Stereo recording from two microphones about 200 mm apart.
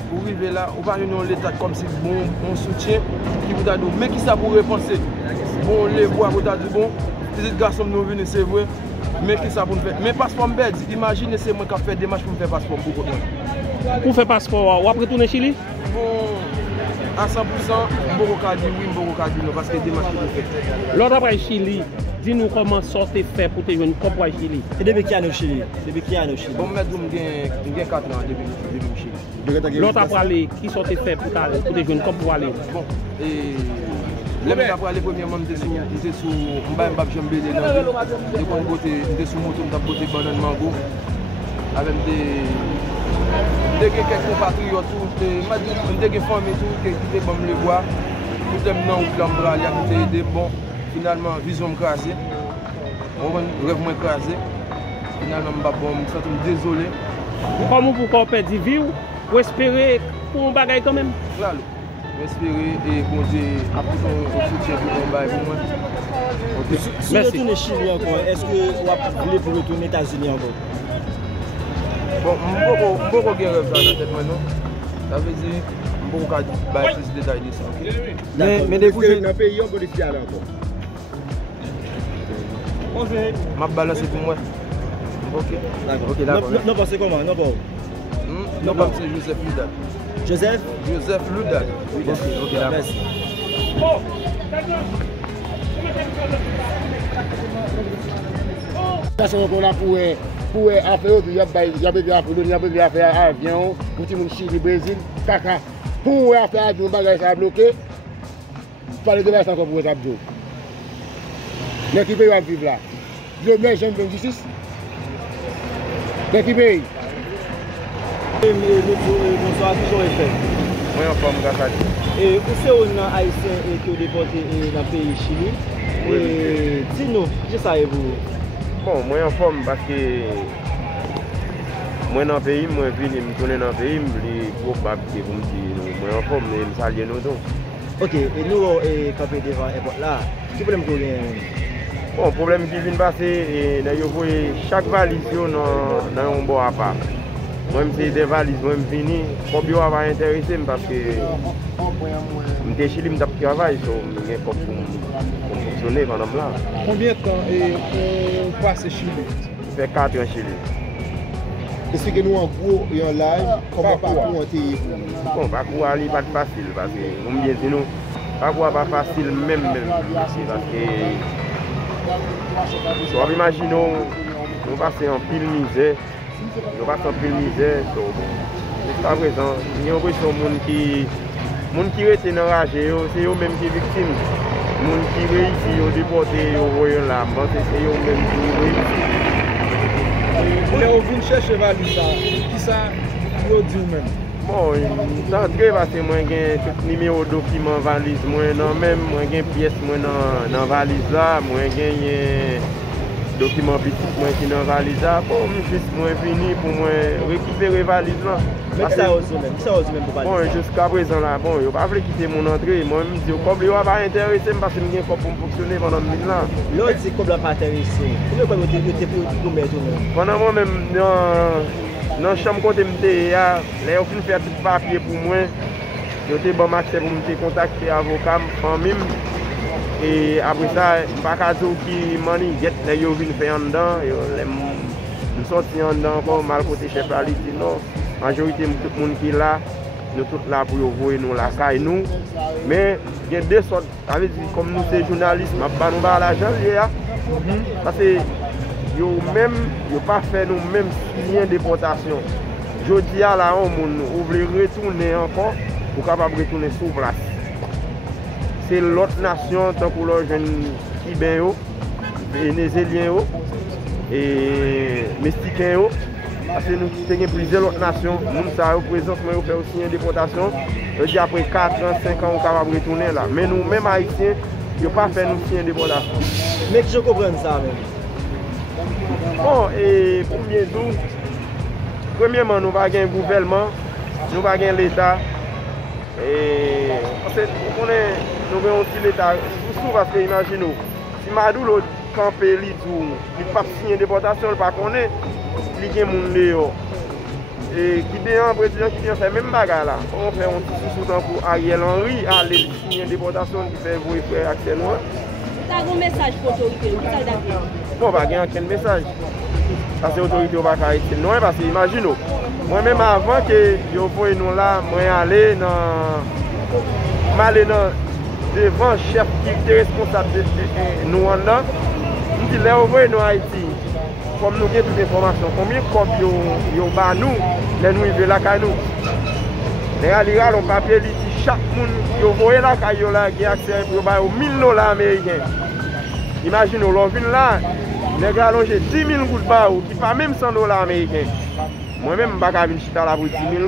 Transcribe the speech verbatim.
Pour arriver là, on va réunir l'État comme si bon, on soutient, qui vous a dit, mais qui ça pourrait penser? Bon, les voix, vous a dit, bon, petits garçons nous venus, c'est vrai, mais qui ça pour nous faire? Mais passeport bête, imaginez, c'est moi qui ai fait des matchs pour me faire passeport pour quoi? Pour faire passeport, ou après retourner Chili? Bon, à cent pour cent, je ne peux pas dire oui, je ne peux pas dire non, parce que des matchs pour me faire. L'autre après Chili, dis-nous comment sortir faire pour te jouer comme pour Chili. Et depuis qui est au Chili? Depuis qui est au Chili? Bon, maintenant, j'ai quatre ans depuis le Chili. L'autre après aller, qui sortait faire pour te jouer comme pour aller? Bon, et les mecs après aller, premièrement, j'étais sous Mbamba Jambé, j'étais sous moto, j'étais sous banane mango, avec des. Dès que quelques compatriotes, dès que les femmes et tout, qui étaient bon le bois, tout le monde qui a été bon, finalement, vision crasée, rêve moins crasé, finalement, je suis désolé. Comment vous pouvez perdre vie ou espérer pour un bagage quand même? Claro, espérer et bon Dieu, après son soutien pour un bagage pour moi. Si vous retournez Chili encore, est-ce que vous voulez pour retourner aux États-Unis encore? Bon, je ne peux pas rêver dans la tête maintenant. Ça veut dire je ne peux pas faire plus de détails de ça. Mais, mais les bouger dans le pays, on peut le faire encore. Ma balance c'est pour moi. Ok. Ok, d'accord. Non, pensez comment? Non, bon. Non, pas c'est Joseph Ludal. Joseph? Joseph Ludal. Oui, ok, d'accord. Merci. Ça, on a pour. Pour faire il y a besoin de il y a besoin de faire avion pour tout le monde Chili Brésil caca pour faire avion bagage ça bloqué fallait de encore pour ça abdo mais qui peut vivre là je mets j'aime bien justice mais qui paye bonsoir toujours fait oui en forme gaffe et où c'est on haïtien et qui déporté dans le pays Chili et dis-nous je sais vous. Bon, moi en forme parce que moi dans le pays, moi je viens me tourner dans le pays, les probable que vous me dites, moi en forme, je me salue nous donc. Ok, et nous, quand on est devant l'aéroport là, quel problème que vous avez? Bon, le problème qui vient de passer, c'est que chaque valise dans un bon à part. Moi, c'est des valises, moi je viens, comme je va intéresser parce que je suis Chili, je travaille, je suis pour fonctionner pendant là. Combien de temps on passe Chili? Ça fait quatre ans Chili. Expliquez-nous en gros et en live comment parcours ont été. Bon, parcours n'est pas facile parce que, comme bien dit, nous, parcours n'est pas facile même, même parce que, on imagine, nous passons en pile misère. Ils passent en pleine misère. Jusqu'à présent, il y a l'impression que les gens qui restent enragés, c'est eux-mêmes qui sont victimes. Les gens qui réussissent à déporter au royaume, c'est eux-mêmes qui réussissent. Vous venez chercher Valisa, qui ça vous dit même? Bon, d'entrée parce que moi j'ai tout numéro document valise, moi non même moi j'ai pièce moi dans dans valise là, moi j'ai document petit moi qui dans valise là, pour juste moi venir pour moi récupérer valise là. Mais ça aussi même, ça aussi même pour valise. Bon, jusqu'à présent là, bon, yo pas voulu quitter mon entrée, moi même dis comme yo pas intéressé parce que j'ai pas pour fonctionner pendant mille là. L'autre c'est comme la pas intéressé. Comment vous t'es pour mettre pendant moi même dans dans la chambre côté m'était là, les ont fait faire tout papier pour moi. J'étais bon accès pour me contacter avocat, famille. Et après ça, pas qu'à dire qui mani get les yo vinn faire en dedans, les nous sorti en dedans encore mal côté chef Ali dit non. Majorité tout le monde qui là, nous tous là pour voir nous la caille nous. Mais il y a deux sortes, comme nous c'est journalistes, m'a pas nous ba l'argent là. Parce que yo même yo pas fait nous même signer déportation. Je dis à la on ouvre retourner encore pour capable retourner sur place. C'est l'autre nation tant pour le jeune Kibéo, Vénézuélien et Mexicain parce que nous avons plusieurs autres nations, nous ça représente nous faire aussi une déportation. Je dis après quatre ans, cinq ans on capable retourner là. Mais nous même haïtiens, yo pas fait nous signer déportation. Mais je comprends ça même. Bon, et pour bien tout, premièrement, nous n'avons pas un gouvernement, nous n'avons pas l'État. Et on est, nous avons aussi l'État. Surtout parce que, imaginez-vous, si Maduro campe il ne peut pas signer une déportation, il ne peut pas connaître, il y a des gens et qui est un président qui vient faire même bagarre là. On fait un petit sous-temps pour Ariel Henry aller signer une déportation qui fait vous et accès noir. Tu as un message pour l'autorité? Bon, pas gagner aucun message. Parce que l'autorité va pas être non, parce que imaginez, moi-même avant que je voie nous là, moi aller dans aller dans devant chef qui est responsable de nous en là, je dis là on voit nous Haïti, comme nous avons toutes les informations, combien de copies yo ba nous, les nous y la caille nous. Les alliés ont papier dit chaque monde yo voyez la caille là qui a accès pour ba mille dollars américains. Imaginez l'on vient là. Les gars ont dix mille gouttes de qui pas même cent dollars américains. Moi-même, je ne vais pas venir là pour dix mille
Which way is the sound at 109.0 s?
45° right (ahead or behind).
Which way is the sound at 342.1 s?
Centre (ahead or behind).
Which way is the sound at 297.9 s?
Centre (ahead or behind).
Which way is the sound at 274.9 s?
Centre (ahead or behind).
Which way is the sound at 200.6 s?
Centre (ahead or behind).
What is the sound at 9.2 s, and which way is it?
Speech, 10° right (ahead or behind).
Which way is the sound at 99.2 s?
50° right (ahead or behind).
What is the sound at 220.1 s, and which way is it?
Speech, 5° right (ahead or behind).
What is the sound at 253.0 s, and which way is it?
Speech, centre (ahead or behind).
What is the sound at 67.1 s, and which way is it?
Speech, 50° left (ahead or behind).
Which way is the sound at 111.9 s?
50° right (ahead or behind).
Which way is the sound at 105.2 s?
45° right (ahead or behind).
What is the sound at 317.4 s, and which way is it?
Speech, centre (ahead or behind).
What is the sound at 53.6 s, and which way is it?
Speech, 5° right (ahead or behind).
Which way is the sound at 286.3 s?
Centre (ahead or behind).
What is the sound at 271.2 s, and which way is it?
Speech, centre (ahead or behind).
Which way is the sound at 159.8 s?
Centre (ahead or behind).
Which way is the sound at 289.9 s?
Centre (ahead or behind).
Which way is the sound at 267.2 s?
Centre (ahead or behind).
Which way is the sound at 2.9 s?
10° right (ahead or behind).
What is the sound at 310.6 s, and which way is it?
Speech, 10° right (ahead or behind).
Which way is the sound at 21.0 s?
50° left (ahead or behind).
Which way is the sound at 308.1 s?
5° right (ahead or behind).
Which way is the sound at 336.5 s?
5° right (ahead or behind).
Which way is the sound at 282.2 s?
Centre (ahead or behind).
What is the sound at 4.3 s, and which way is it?
Speech, 10° right (ahead or behind).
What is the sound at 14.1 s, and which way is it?
Speech, 40° left (ahead or behind).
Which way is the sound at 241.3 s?
Centre (ahead or behind).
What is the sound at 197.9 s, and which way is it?
Speech, centre (ahead or behind).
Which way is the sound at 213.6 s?
5° left (ahead or behind).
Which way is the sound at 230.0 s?
Centre (ahead or behind).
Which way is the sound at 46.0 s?
5° right (ahead or behind).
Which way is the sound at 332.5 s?
5° right (ahead or behind).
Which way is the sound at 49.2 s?
5° right (ahead or behind).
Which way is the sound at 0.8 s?
10° right (ahead or behind).